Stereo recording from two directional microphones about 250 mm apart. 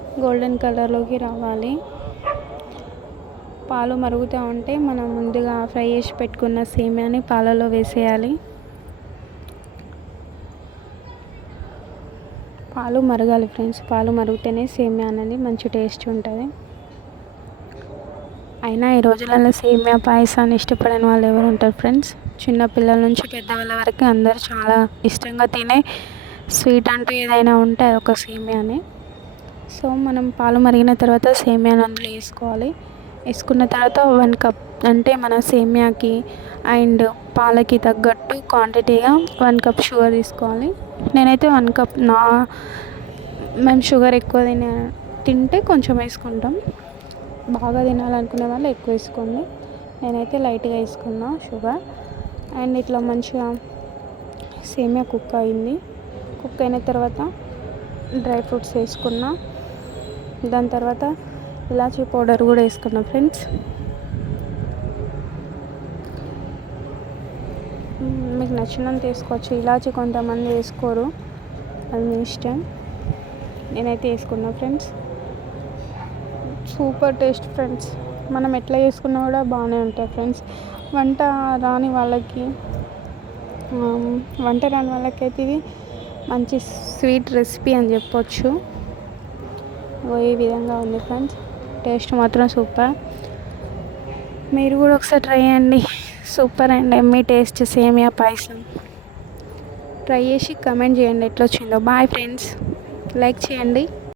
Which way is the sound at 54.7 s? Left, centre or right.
Right.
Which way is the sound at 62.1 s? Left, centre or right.
Right.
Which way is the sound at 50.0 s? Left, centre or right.
Centre.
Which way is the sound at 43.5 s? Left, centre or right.
Right.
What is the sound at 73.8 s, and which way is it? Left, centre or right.
A woman's voice, right.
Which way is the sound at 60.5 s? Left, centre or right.
Centre.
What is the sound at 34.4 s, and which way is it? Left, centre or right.
Speech, right.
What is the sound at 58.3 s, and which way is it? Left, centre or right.
A woman's voice, centre.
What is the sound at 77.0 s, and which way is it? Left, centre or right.
A woman's voice, centre.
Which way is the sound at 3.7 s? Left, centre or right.
Centre.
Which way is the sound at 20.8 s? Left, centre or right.
Right.